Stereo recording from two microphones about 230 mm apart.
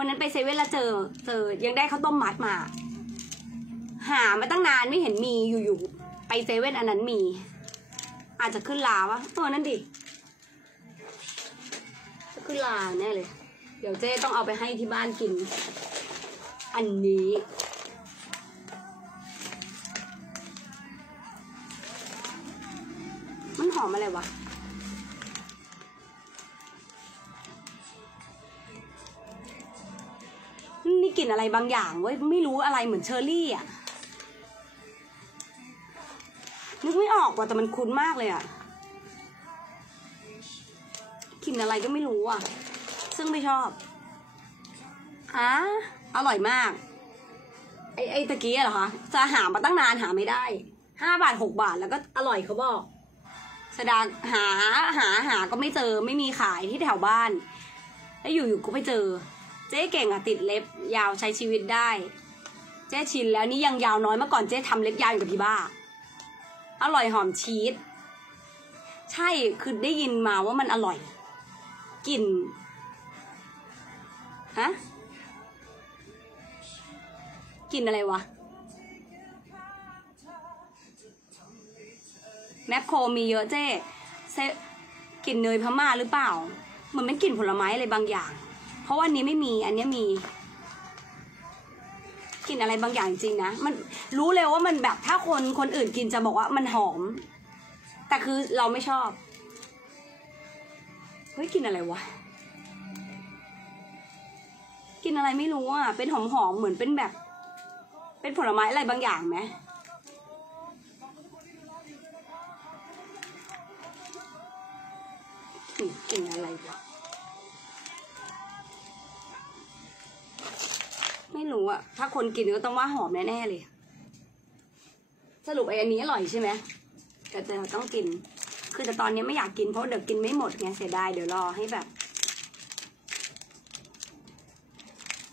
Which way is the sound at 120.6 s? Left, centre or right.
Centre.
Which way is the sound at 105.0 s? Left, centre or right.
Centre.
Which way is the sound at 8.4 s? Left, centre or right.
Centre.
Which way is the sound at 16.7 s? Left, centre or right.
Centre.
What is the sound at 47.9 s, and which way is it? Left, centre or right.
A woman's voice, centre.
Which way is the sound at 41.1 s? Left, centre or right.
Centre.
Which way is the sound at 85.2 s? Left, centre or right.
Centre.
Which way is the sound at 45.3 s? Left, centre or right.
Centre.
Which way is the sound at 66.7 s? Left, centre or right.
Centre.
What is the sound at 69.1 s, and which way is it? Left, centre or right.
A woman's voice, centre.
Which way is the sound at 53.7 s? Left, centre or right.
Centre.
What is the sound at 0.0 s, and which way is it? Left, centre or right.
A woman's voice, centre.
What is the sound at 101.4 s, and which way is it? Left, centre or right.
A woman's voice, centre.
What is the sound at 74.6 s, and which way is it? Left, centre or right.
A woman's voice, centre.